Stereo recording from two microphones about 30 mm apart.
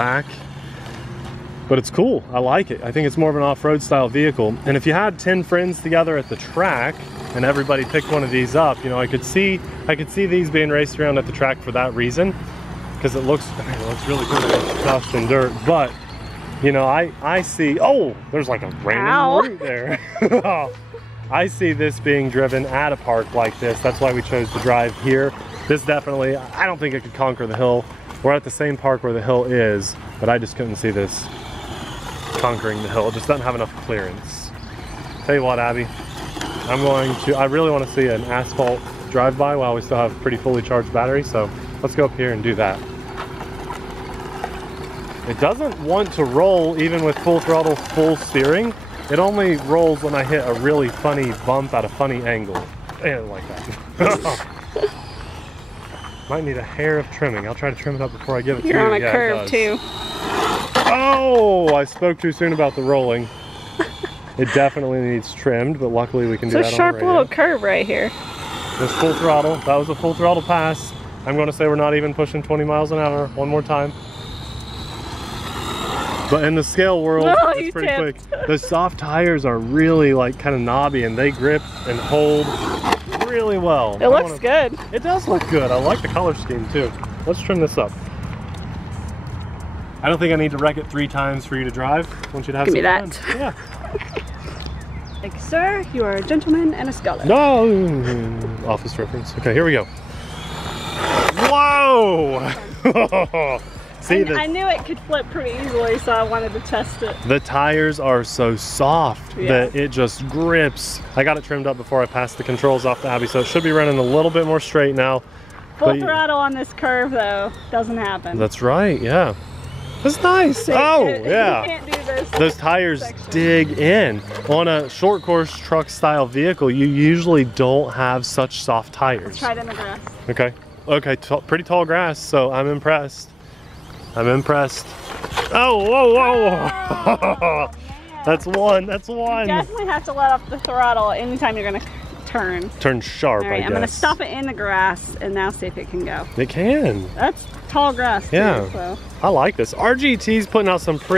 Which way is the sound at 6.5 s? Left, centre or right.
Centre.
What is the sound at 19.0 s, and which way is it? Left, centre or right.
Speech, centre.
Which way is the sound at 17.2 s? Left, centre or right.
Right.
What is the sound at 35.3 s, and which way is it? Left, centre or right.
Speech, centre.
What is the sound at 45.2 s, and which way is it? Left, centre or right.
Speech, centre.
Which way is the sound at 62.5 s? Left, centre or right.
Right.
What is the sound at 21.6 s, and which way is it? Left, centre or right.
Speech, right.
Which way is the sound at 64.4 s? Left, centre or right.
Centre.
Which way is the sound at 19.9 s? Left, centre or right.
Right.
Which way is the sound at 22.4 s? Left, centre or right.
Centre.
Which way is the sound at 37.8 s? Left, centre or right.
Centre.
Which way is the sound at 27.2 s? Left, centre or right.
Right.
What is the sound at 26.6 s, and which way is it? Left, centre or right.
Speech, right.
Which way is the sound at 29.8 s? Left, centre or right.
Right.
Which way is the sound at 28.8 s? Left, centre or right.
Centre.